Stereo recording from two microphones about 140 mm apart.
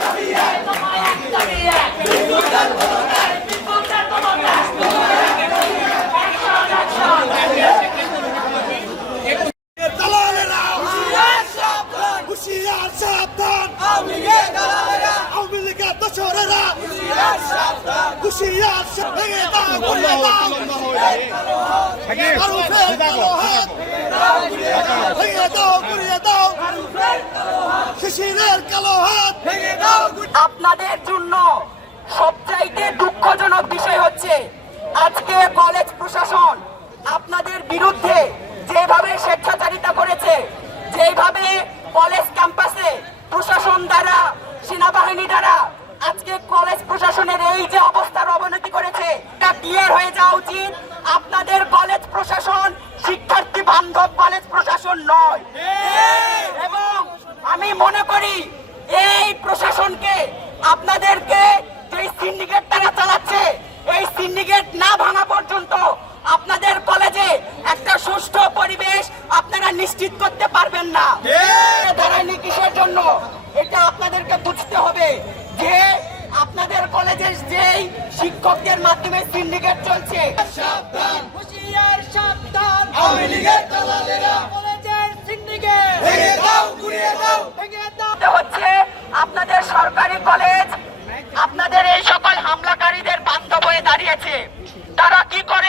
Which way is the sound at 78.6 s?
40° right (ahead or behind).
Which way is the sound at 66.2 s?
Centre (ahead or behind).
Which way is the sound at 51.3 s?
30° right (ahead or behind).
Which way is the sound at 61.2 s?
5° left (ahead or behind).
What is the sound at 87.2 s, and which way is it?
Speech, 30° left (ahead or behind).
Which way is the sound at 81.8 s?
35° left (ahead or behind).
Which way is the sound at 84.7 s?
35° left (ahead or behind).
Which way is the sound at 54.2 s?
25° right (ahead or behind).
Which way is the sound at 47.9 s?
25° right (ahead or behind).